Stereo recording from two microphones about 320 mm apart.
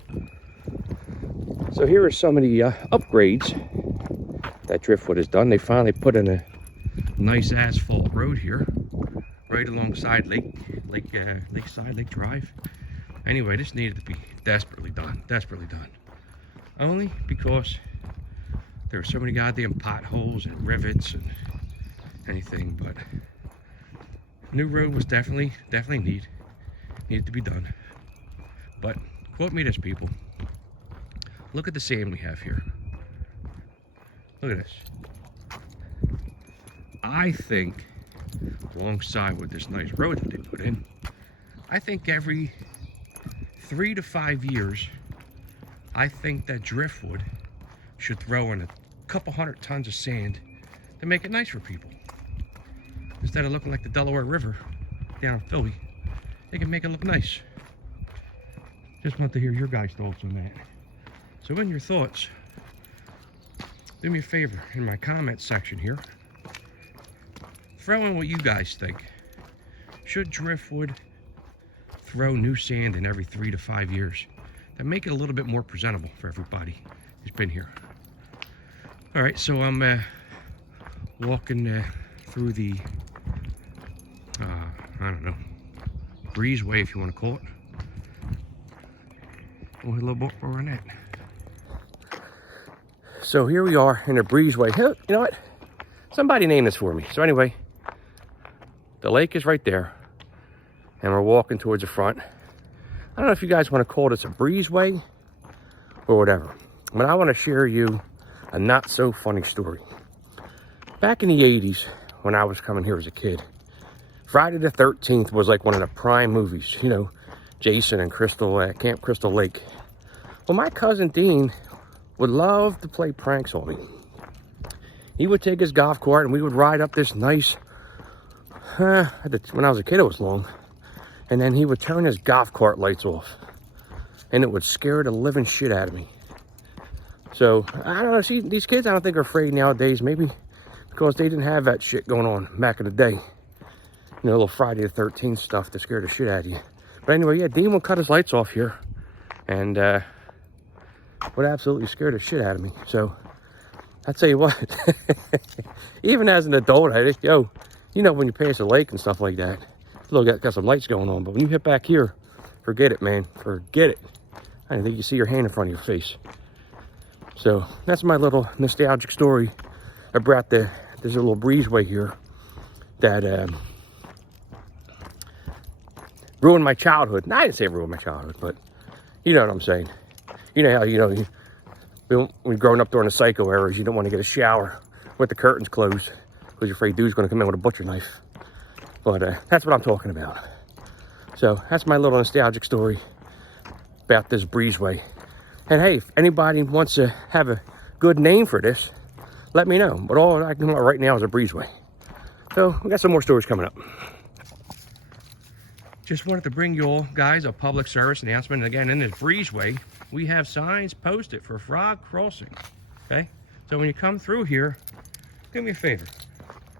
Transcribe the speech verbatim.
So here are some of the uh, upgrades that Driftwood has done. They finally put in a nice asphalt road here, right alongside Lake, Lake, uh, Lakeside, Lake Drive. Anyway, this needed to be desperately done, desperately done. Only because there were so many goddamn potholes and rivets and anything, but new road was definitely, definitely need, needed to be done. But quote me this, people. Look at the sand we have here. Look at this. I think, alongside with this nice road that they put in, I think every three to five years, I think that Driftwood should throw in a couple hundred tons of sand to make it nice for people. Instead of looking like the Delaware River down in Philly, they can make it look nice. Just want to hear your guys' thoughts on that. So in your thoughts, do me a favor in my comment section here. Throw in what you guys think. Should Driftwood throw new sand in every three to five years to make it a little bit more presentable for everybody who's been here? All right, so I'm uh, walking uh, through the, uh, I don't know, breezeway, if you want to call it. Oh, hello, boat on that. So here we are in a breezeway. Here, you know what? Somebody named this for me. So anyway, the lake is right there, and we're walking towards the front. I don't know if you guys want to call this a breezeway or whatever, but I want to share you a not so funny story. Back in the eighties, when I was coming here as a kid, Friday the thirteenth was like one of the prime movies, you know, Jason and Crystal, uh, Camp Crystal Lake. Well, my cousin Dean would love to play pranks on me. He would take his golf cart and we would ride up this nice, uh, when I was a kid it was long, and then he would turn his golf cart lights off and it would scare the living shit out of me. So, I don't know, see, these kids I don't think are afraid nowadays, maybe because they didn't have that shit going on back in the day. You know, little Friday the thirteenth stuff to scare the shit out of you. But anyway, yeah, Dean would cut his lights off here and uh, would absolutely scare the shit out of me. So, I tell you what, even as an adult, I think, yo, you know, when you pass a lake and stuff like that, look, got, got some lights going on, but when you hit back here, forget it, man, forget it. I didn't think you see your hand in front of your face. So that's my little nostalgic story about the, there's a little breezeway here that um, ruined my childhood. No, I didn't say ruined my childhood, but you know what I'm saying. You know how, you know, you, when you're growing up during the psycho eras, you don't want to get a shower with the curtains closed because you're afraid dude's going to come in with a butcher knife. But uh, that's what I'm talking about. So that's my little nostalgic story about this breezeway. And hey, if anybody wants to have a good name for this, let me know. But all I can do right now is a breezeway. So we got some more stories coming up. Just wanted to bring you all guys a public service announcement. And again, in this breezeway, we have signs posted for frog crossing. Okay? So when you come through here, do me a favor.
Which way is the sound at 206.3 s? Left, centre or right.
Left.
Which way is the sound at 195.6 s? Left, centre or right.
Centre.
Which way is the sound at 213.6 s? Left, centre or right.
Centre.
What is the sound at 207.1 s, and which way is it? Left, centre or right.
Speech, centre.